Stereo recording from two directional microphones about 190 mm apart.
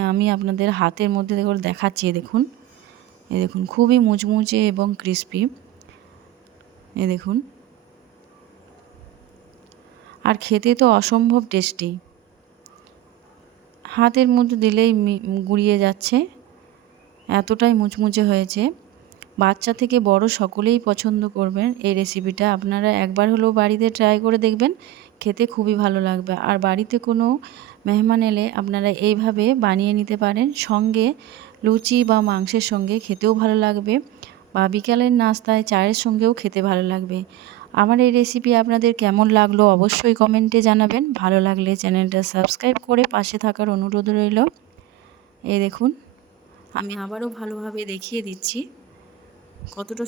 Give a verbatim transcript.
আমি আপনাদের হাতের মধ্যে দেখুন দেখাচ্ছি, দেখুন এই দেখুন খুবই মুচমুচে এবং ক্রিস্পি, এই দেখুন, আর খেতে তো অসম্ভব টেস্টি। হাতের মধ্যে দিলেই গুড়িয়ে যাচ্ছে, এতটাই মুচমুচে হয়েছে। বাচ্চা থেকে বড় সকলেই পছন্দ করবেন এই রেসিপিটা। আপনারা একবার হলেও বাড়িতে ট্রাই করে দেখবেন, খেতে খুবই ভালো লাগবে। আর বাড়িতে কোনো মেহমান এলে আপনারা এইভাবে বানিয়ে নিতে পারেন, সঙ্গে লুচি বা মাংসের সঙ্গে খেতেও ভালো লাগবে, বা বিকালের নাস্তায় চায়ের সঙ্গেও খেতে ভালো লাগবে। আমার এই রেসিপি আপনাদের কেমন লাগলো অবশ্যই কমেন্টে জানাবেন। ভালো লাগলে চ্যানেলটা সাবস্ক্রাইব করে পাশে থাকার অনুরোধ রইল। এই দেখুন আমি আবারও ভালোভাবে দেখিয়ে দিচ্ছি কতটা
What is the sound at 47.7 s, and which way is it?
Speech, 65° right (ahead or behind).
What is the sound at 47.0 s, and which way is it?
Speech, centre (ahead or behind).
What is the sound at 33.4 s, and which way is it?
Speech, 60° right (ahead or behind).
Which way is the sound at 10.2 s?
60° right (ahead or behind).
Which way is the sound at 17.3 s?
60° right (ahead or behind).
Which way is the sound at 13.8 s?
60° right (ahead or behind).